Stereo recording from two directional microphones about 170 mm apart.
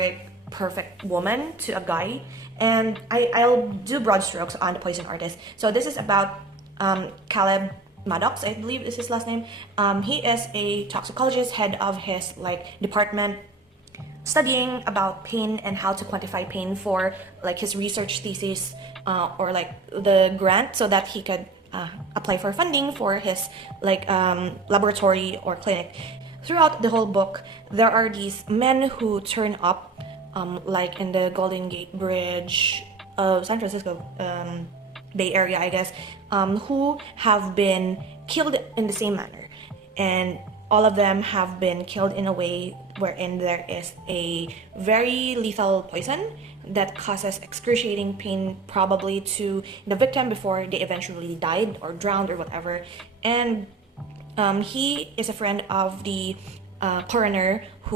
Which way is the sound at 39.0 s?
15° right (ahead or behind).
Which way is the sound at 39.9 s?
40° right (ahead or behind).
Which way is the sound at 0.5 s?
20° right (ahead or behind).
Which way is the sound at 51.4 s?
25° right (ahead or behind).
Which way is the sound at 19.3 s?
35° right (ahead or behind).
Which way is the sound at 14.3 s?
15° right (ahead or behind).